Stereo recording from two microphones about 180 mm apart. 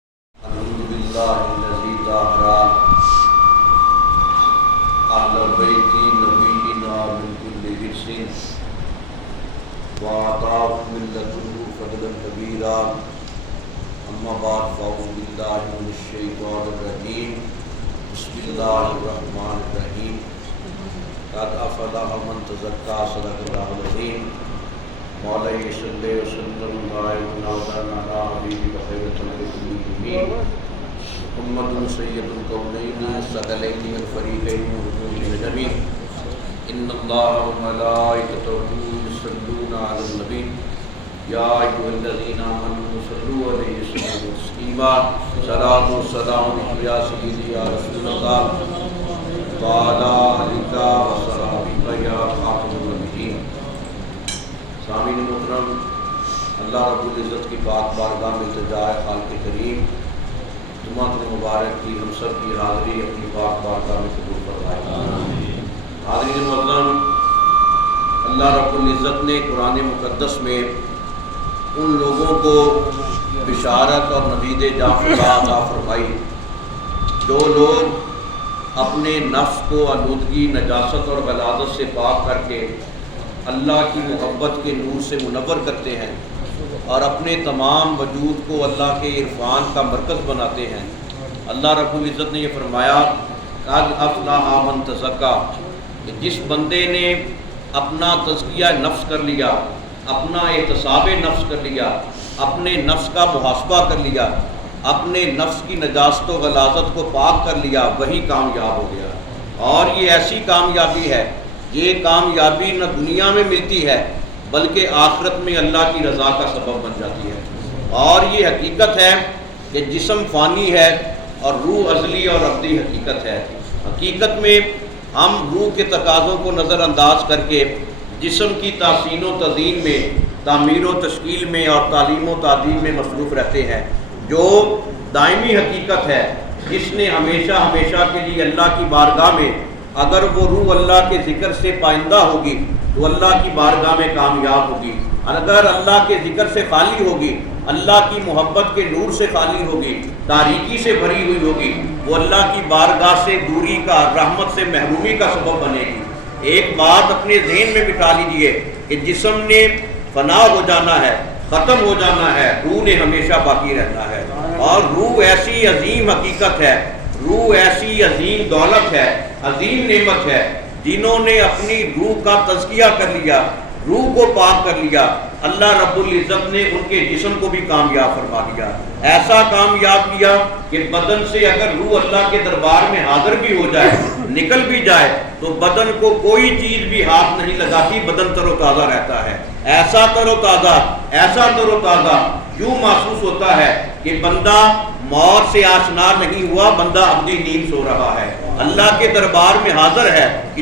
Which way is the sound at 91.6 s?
Centre (ahead or behind).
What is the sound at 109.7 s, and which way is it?
A man's voice, 15° left (ahead or behind).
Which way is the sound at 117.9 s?
20° left (ahead or behind).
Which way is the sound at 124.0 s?
15° left (ahead or behind).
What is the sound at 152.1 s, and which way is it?
A man's voice, 15° left (ahead or behind).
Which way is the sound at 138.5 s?
10° left (ahead or behind).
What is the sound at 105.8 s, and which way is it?
A man's voice, 20° left (ahead or behind).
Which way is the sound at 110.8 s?
35° left (ahead or behind).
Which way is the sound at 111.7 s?
20° left (ahead or behind).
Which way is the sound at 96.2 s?
5° left (ahead or behind).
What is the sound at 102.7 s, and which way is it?
A man's voice, 15° left (ahead or behind).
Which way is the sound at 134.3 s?
Centre (ahead or behind).